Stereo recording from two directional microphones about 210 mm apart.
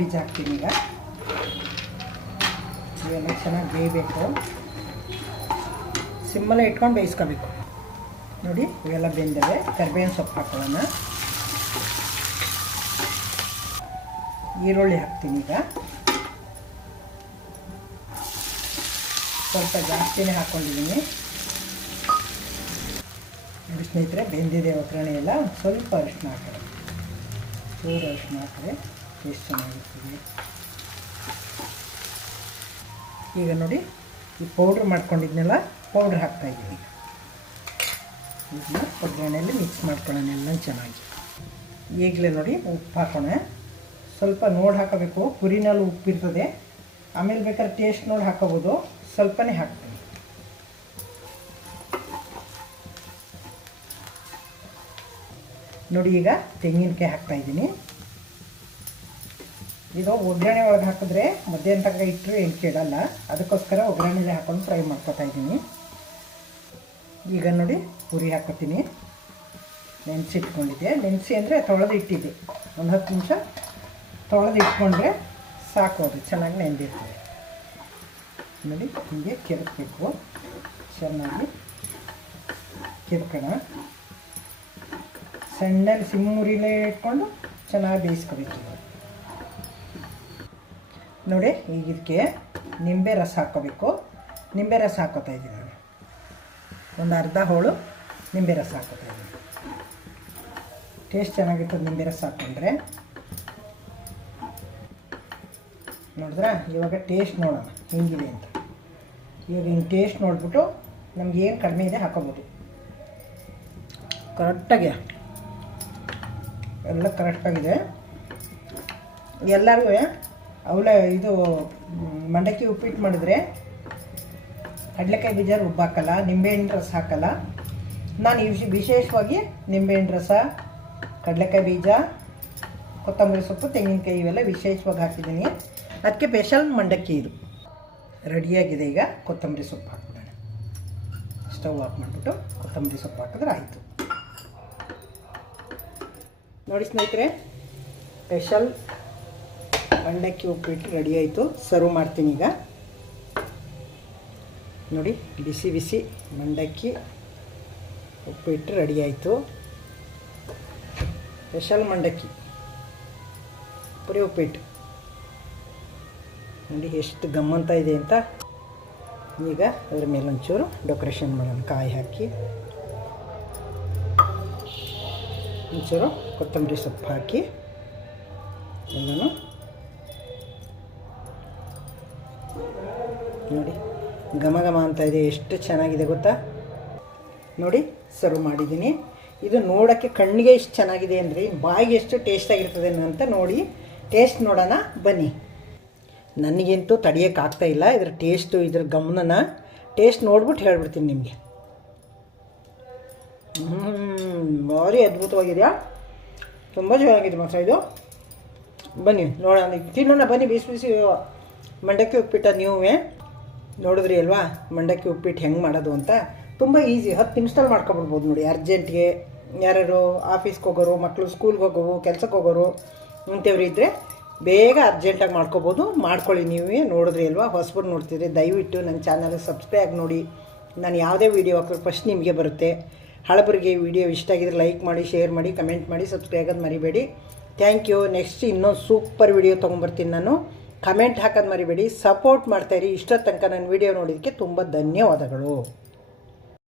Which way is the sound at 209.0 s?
30° left (ahead or behind).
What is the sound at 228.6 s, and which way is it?
A woman's voice, 30° left (ahead or behind).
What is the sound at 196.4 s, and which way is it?
Speech, 30° left (ahead or behind).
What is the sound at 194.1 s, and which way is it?
A woman's voice, 35° left (ahead or behind).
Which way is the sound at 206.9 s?
35° left (ahead or behind).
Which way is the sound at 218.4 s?
40° left (ahead or behind).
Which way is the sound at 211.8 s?
30° left (ahead or behind).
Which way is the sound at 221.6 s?
35° left (ahead or behind).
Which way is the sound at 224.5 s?
35° left (ahead or behind).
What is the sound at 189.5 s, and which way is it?
A woman's voice, 35° left (ahead or behind).